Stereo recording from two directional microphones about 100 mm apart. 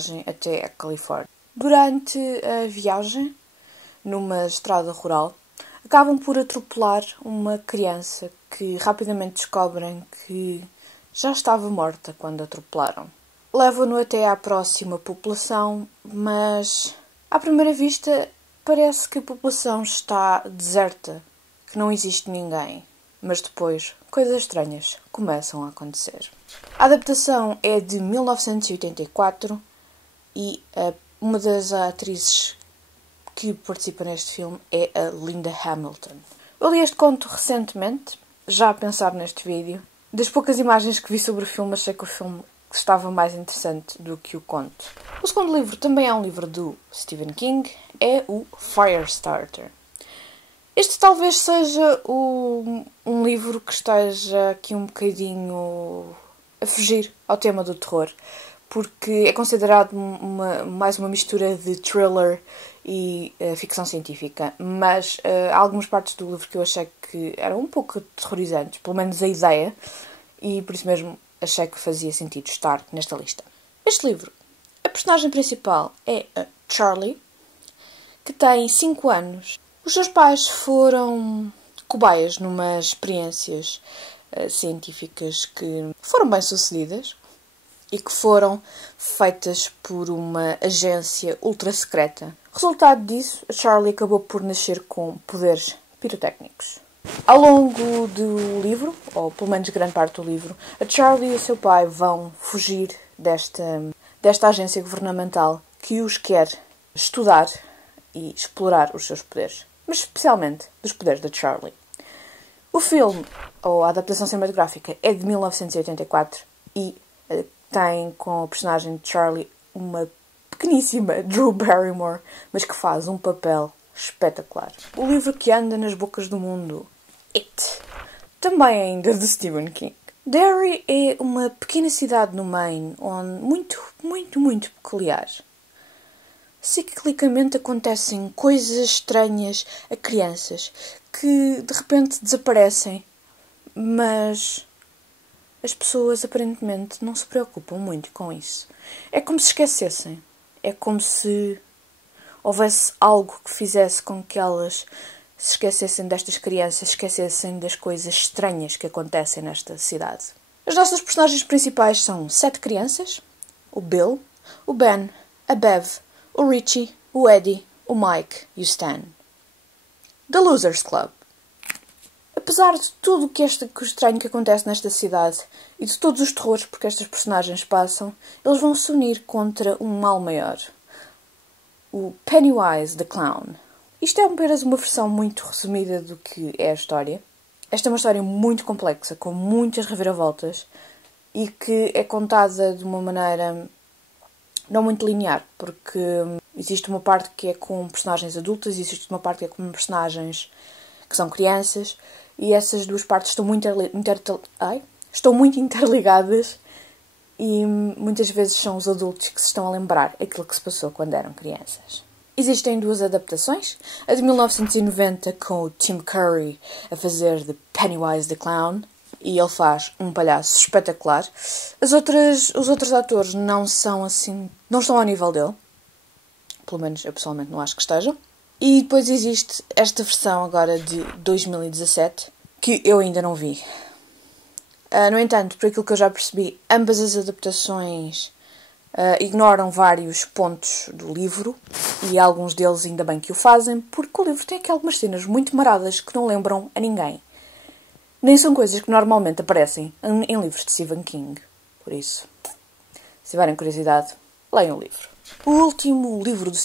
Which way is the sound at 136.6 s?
35° right (ahead or behind).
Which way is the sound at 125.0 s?
30° right (ahead or behind).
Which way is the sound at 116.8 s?
30° right (ahead or behind).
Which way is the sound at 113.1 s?
Centre (ahead or behind).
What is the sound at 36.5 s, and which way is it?
Speech, 25° right (ahead or behind).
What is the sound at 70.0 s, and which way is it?
A woman's voice, 30° right (ahead or behind).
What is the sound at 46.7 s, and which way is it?
Speech, 40° right (ahead or behind).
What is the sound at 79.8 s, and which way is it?
A woman's voice, 40° right (ahead or behind).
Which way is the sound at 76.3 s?
35° right (ahead or behind).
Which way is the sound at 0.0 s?
30° right (ahead or behind).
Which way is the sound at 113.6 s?
25° right (ahead or behind).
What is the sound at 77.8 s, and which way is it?
Speech, 60° right (ahead or behind).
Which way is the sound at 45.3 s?
40° right (ahead or behind).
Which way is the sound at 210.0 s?
40° right (ahead or behind).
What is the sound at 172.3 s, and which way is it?
A woman's voice, 35° right (ahead or behind).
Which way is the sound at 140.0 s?
35° right (ahead or behind).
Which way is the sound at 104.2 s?
20° right (ahead or behind).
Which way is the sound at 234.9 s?
40° right (ahead or behind).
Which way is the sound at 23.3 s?
35° right (ahead or behind).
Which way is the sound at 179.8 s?
30° right (ahead or behind).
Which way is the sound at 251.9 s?
30° right (ahead or behind).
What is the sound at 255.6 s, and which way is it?
Speech, 30° right (ahead or behind).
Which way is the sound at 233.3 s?
50° right (ahead or behind).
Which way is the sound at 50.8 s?
40° right (ahead or behind).